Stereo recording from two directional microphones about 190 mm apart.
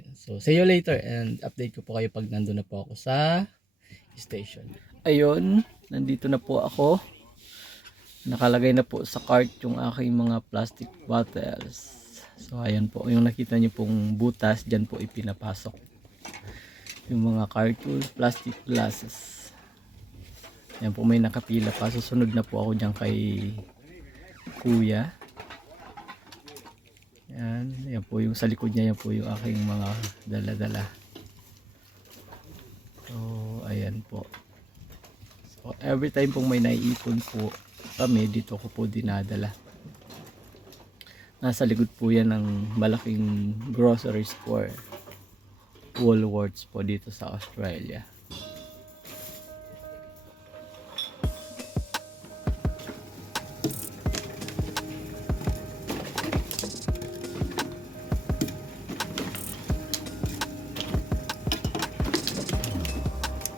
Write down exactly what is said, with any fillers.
So, see you later and update ko po kayo pag nandun na po ako sa station. Ayun, nandito na po ako. Nakalagay na po sa cart yung aking mga plastic bottles. So, ayan po. Yung nakita nyo pong butas, dyan po ipinapasok. Yung mga cartons, plastic glasses. Ayan po, may nakapila pa. Susunod na po ako dyan kay Kuya. Ayan, ayan po yung sa likod niya. Yan po yung aking mga dala-dala. So, ayan po. So, every time pong may naiipon po kami, dito ko po dinadala. Nasa likod po yan ng malaking grocery store. Woolworths po dito sa Australia.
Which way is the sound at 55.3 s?
Centre (ahead or behind).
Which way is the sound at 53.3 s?
Centre (ahead or behind).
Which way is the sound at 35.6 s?
5° right (ahead or behind).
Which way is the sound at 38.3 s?
Centre (ahead or behind).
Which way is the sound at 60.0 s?
Centre (ahead or behind).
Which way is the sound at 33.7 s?
Centre (ahead or behind).